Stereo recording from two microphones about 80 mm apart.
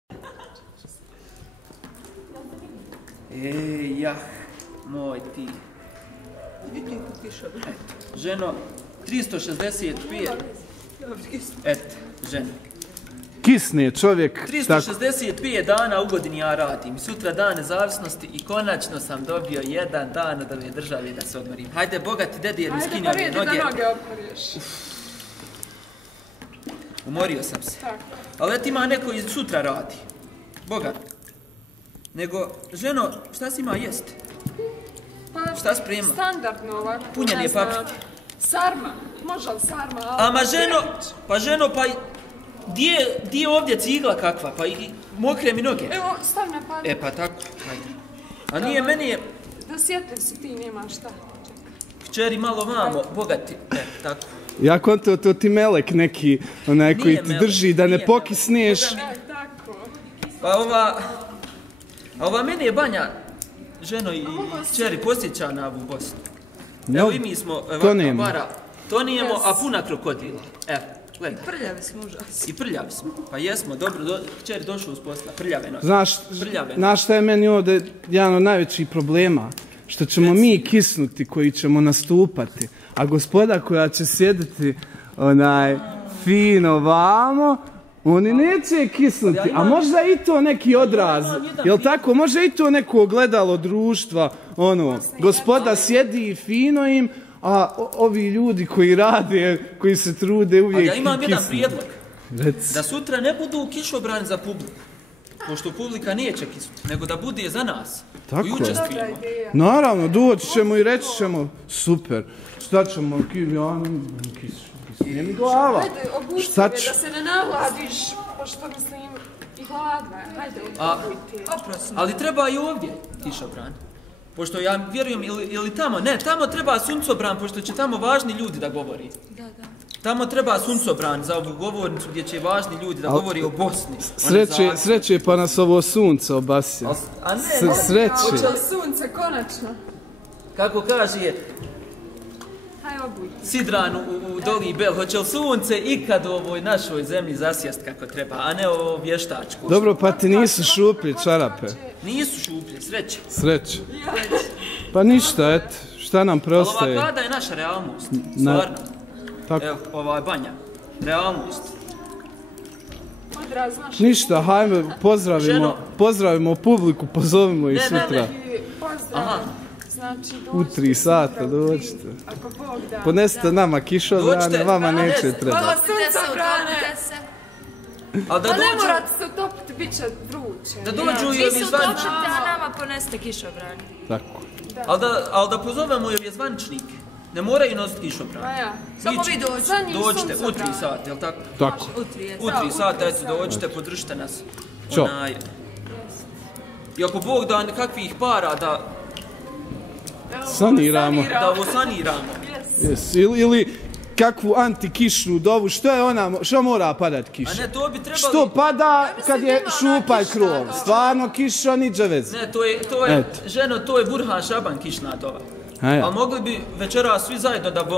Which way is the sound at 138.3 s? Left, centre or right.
Right.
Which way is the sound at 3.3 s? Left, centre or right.
Right.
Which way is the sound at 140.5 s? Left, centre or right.
Right.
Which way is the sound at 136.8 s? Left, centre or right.
Right.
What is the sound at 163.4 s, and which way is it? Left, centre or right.
Speech, centre.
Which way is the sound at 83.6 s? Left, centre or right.
Right.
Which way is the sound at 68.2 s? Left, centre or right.
Centre.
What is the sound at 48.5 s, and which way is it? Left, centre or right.
A man's voice, centre.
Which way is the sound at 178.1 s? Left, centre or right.
Centre.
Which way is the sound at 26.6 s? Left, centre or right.
Centre.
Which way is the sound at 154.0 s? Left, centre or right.
Centre.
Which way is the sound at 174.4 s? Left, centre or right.
Centre.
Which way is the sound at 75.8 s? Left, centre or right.
Centre.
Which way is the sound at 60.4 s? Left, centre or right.
Centre.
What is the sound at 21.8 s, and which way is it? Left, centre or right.
Speech, centre.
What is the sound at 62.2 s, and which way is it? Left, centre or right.
A man's voice, centre.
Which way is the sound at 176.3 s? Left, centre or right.
Centre.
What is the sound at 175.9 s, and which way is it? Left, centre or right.
Music, centre.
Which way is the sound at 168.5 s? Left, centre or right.
Centre.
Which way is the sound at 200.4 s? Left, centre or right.
Centre.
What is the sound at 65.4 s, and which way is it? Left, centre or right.
Speech, centre.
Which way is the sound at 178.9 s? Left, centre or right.
Centre.